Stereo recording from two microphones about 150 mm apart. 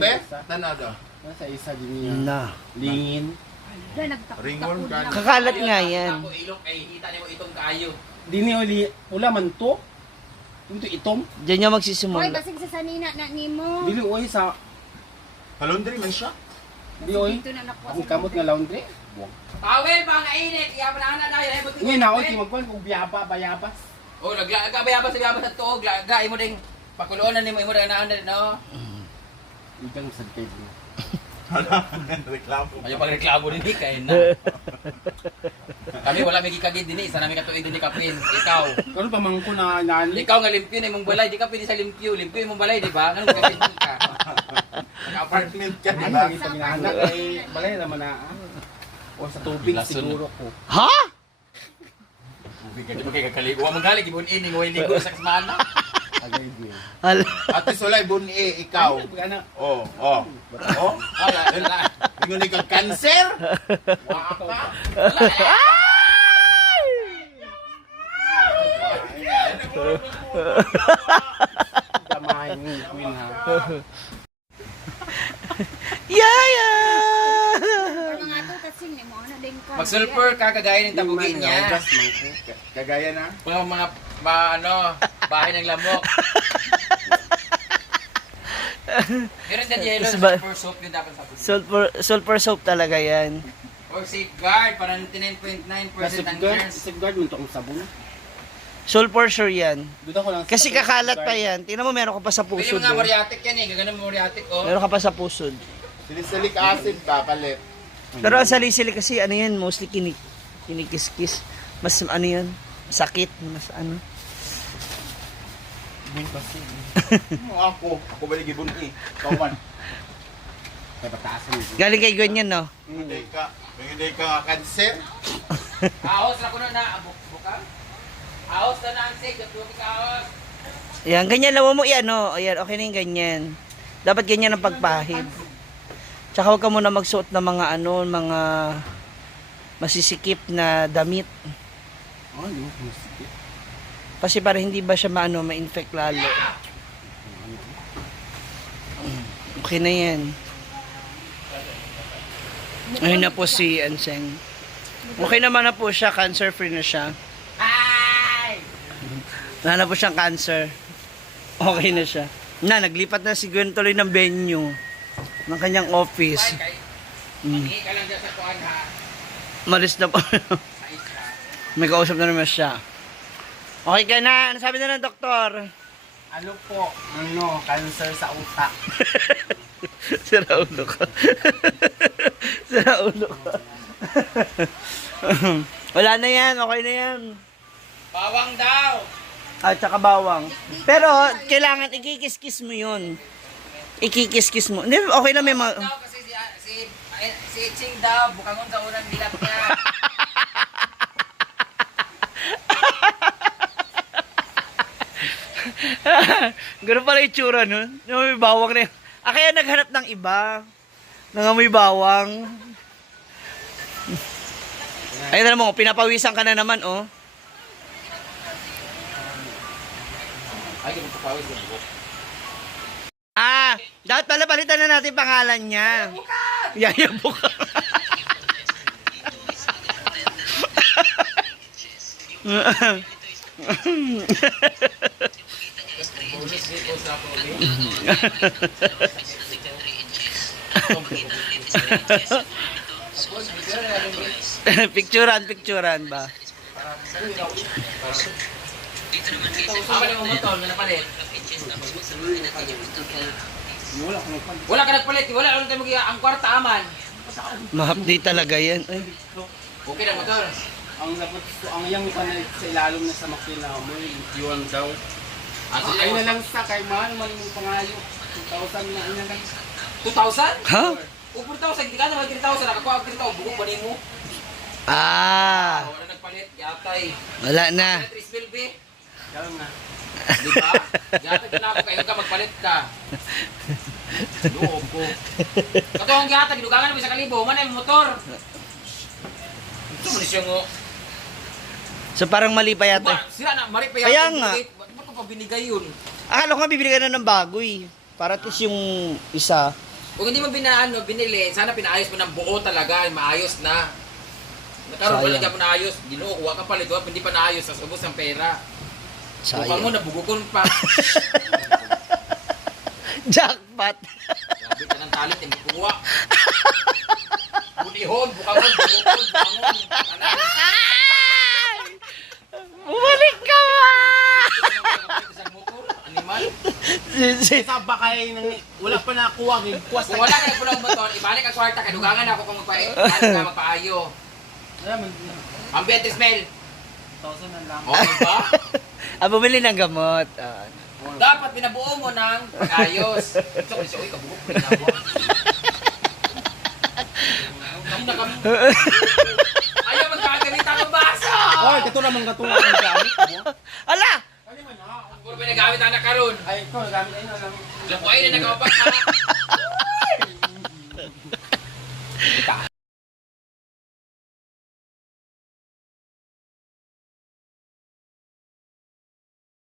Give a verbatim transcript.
Teh, tanado. Nasa isa din yan. Na. Lingin. Ringworm ka. Kakalat nga yan. Ako ilok ay hita niyo itong kayo. Dini uli ula man to. Ito itom. Diyan niya magsisimula. Oy, basig sa sanina na nimo. Dili oy sa laundry man siya. Di oy. Ang kamot nga laundry. Tawel ba nga init? Iya man ana dayo. Ni na oy magkuan kog biyaba bayabas. Oh, naglaga bayabas bayabas at tuog. Lagay mo ding pakuloonan nimo imo na ana no. Ikang sad kay mo. Wala pang reklamo. Ayaw pang reklamo din di kay na. Kami wala may gikagid din isa namin katuig din ni Kapin. Ikaw. Karon pa mangko na nani. Ikaw nga limpyo na imong balay, di ka pwede sa limpyo. Limpyo imong balay, di ba? Anong kapit ka? Nag-apartment ka, di ba? Sa anak ay balay naman na. O sa tubig siguro ko. Ha? Tubig ka di ba kay kakaligo? Wa man galing ibon ini mo ligo sa semana. Ala. Ate Solay buni ikaw. Oh, oh. Oh, ala, ala. Ingon ni kag cancer? Wa ka. Damay ni Queen ha. Yaya. Mga ato kasing ni mo na ding ka. Mag-sulfur ka kagaya ng tabugin niya. Kagaya na. Mga mga ba, ano, bahay ng lamok. Meron din yellow sulfur soap yung dapat sa tubig. Sulfur, sulfur soap talaga yan. Or safeguard, para ninety-nine point nine percent ang germs. Safeguard mo ito kung sabon. Sulfur sure yan. Kasi kakalat pa yan. Tingnan mo, meron ka pa sa pusod. Pwede mo nga moriatic yan eh. Gagano moriatic oh. Meron ka pa sa pusod. Salicylic acid ba, palit? Pero ang salicylic kasi ano yan, mostly kinik kinikis-kis. Mas ano yan, sakit. Mas ano. Ako, ako balik ibon eh. Kauman. Galing kay ganyan, no? Hindi ka, hindi ka cancer. Ahos na ko na na, bukang. Ahos na na ang sig, dapluki ka ahos. Ayan, ganyan lawa mo yan, no? Ayan, okay na yung ganyan. Dapat ganyan ang pagpahid. Tsaka huwag ka muna magsuot ng mga ano, mga masisikip na damit. Oh, no, masikip. Kasi para hindi ba siya maano, ma-infect lalo. Okay na yan. Ayun na po si Anseng. Okay naman na po siya, cancer free na siya. Wala na po siyang cancer. Okay na siya. Na, naglipat na si Gwen tuloy ng venue. Ng kanyang office. Mm. Malis na po. May kausap na naman siya. Okay ka na. Ano sabi na ng doktor? Ano po? Ano? Cancer sa utak. Sira ulo ka. Sira ulo ka. Wala na yan. Okay na yan. Bawang daw. At saka bawang. Pero, kailangan ikikis-kis mo yun. Ikikis-kis mo. Hindi, okay na may mga... Kasi si, si, si Iching daw, bukangon sa unang dilat niya. Gano'n pala itsura nun. May bawang na yun. Ah, kaya naghanap ng iba. Nangamoy bawang. Ayun na mo, pinapawisan ka na naman, oh. Ay, pawis yung buhok. Ah, dapat pala palitan na natin pangalan niya. Yaya Bukang. Picturean, picturean ba? Dito naman kita. Ako yung umutol na napalit. Wala ka nagpalit. Wala ka nagpalit. Ang kwarta aman. Mahapdi talaga yan. Ay. Okay na motor. Ang dapat ang yang pa na sa ilalom na sa makina mo, yuwang daw. Ay na lang sa kay mahal man yung pangayo. two thousand na ano lang. two thousand? Ha? O four thousand, hindi ka naman three thousand. Nakakuha three thousand. Buko pa rin mo. Ah. Wala nagpalit. Yatay. Wala na. Tris Bilby. Yan nga. Diba? Yatay ka na ako kayo ka magpalit ka. Loob ko. Kato ang yatay, ginugangan namin sa kalibo. Manay mo motor. Ito mo siya ngo. So parang mali pa yata. Sira na, mali pa yata. Kaya nga. Ba't ko pa binigay yun? Akala ko nga bibigay na ng bagoy. Para tis yung isa. Kung hindi mo binaan, binili, sana pinaayos mo ng buo talaga. Maayos na. Nakaroon, wala ka mo naayos. Ginoo, kuha ka palit. Hindi pa naayos. Sa ubos ang pera. Sayang. Bukang mo, nabugukon pa. Jackpot. Grabe ka ng talit, hindi kuha. Bunihon, bukang mo, bugukon, bukangon. Bumalik ka ba? Animal. Saba kay wala pa nakuha. Kung wala ka na pulang motor, ibalik ang kwarta. Kadugangan ako kung magpaayo. Ang Beatrice Mel. two thousand na lang. Okay ba? Ah, bumili ng gamot. Uh, Dapat binabuo mo ng pag-ayos. Ito kasi, uy, kabukok ko na ako. Ayaw magkagamit ako baso! Oy, ito naman katulad ng gamit mo. Ala! Puro pinagamit ang nakaroon. Ay, ito, nagamit ay nalang. Lapuay na nagawapat ha.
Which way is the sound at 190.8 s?
20° left (ahead or behind).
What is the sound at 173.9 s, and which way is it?
A man's voice, 10° left (ahead or behind).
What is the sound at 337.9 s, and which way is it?
Speech, 20° left (ahead or behind).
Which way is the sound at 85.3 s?
15° left (ahead or behind).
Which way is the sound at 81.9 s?
30° left (ahead or behind).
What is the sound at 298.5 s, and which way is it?
Speech, 40° left (ahead or behind).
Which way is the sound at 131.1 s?
10° left (ahead or behind).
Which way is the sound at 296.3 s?
20° left (ahead or behind).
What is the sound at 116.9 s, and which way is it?
Speech, 15° left (ahead or behind).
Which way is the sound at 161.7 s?
40° left (ahead or behind).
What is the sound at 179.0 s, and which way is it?
A man's voice, 10° left (ahead or behind).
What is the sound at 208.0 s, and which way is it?
A man's voice, 15° left (ahead or behind).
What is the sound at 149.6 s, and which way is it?
Speech, centre (ahead or behind).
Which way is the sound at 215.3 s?
5° left (ahead or behind).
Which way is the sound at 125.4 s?
15° left (ahead or behind).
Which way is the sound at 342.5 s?
10° left (ahead or behind).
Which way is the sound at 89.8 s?
5° left (ahead or behind).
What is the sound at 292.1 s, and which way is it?
Speech, 5° left (ahead or behind).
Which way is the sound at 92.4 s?
10° left (ahead or behind).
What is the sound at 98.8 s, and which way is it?
Speech, 5° left (ahead or behind).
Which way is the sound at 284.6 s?
30° left (ahead or behind).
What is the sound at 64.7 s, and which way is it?
Screaming, 20° right (ahead or behind).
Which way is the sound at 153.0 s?
Centre (ahead or behind).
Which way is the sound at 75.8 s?
10° left (ahead or behind).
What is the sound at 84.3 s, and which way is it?
Speech, 10° left (ahead or behind).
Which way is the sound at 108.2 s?
15° left (ahead or behind).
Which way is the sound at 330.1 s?
25° left (ahead or behind).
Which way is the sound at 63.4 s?
10° right (ahead or behind).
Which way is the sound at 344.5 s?
10° left (ahead or behind).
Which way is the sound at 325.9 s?
45° left (ahead or behind).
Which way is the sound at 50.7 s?
Centre (ahead or behind).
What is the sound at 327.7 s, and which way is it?
A woman's voice, 5° right (ahead or behind).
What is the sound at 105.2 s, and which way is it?
Speech, 20° left (ahead or behind).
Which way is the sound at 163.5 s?
15° left (ahead or behind).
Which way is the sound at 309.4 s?
25° left (ahead or behind).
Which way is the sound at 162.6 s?
30° left (ahead or behind).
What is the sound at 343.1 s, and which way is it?
Speech, 5° right (ahead or behind).